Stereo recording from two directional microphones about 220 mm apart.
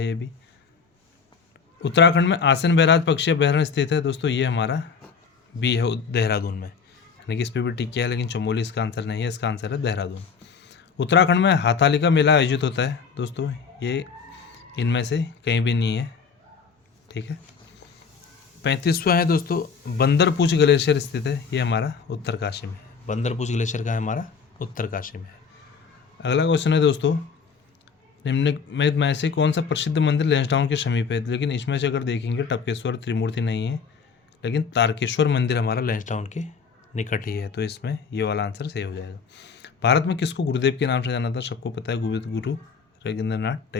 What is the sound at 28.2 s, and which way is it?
Speech, 55° left (ahead or behind).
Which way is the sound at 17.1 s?
50° left (ahead or behind).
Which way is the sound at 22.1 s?
50° left (ahead or behind).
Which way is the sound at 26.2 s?
55° left (ahead or behind).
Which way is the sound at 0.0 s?
55° left (ahead or behind).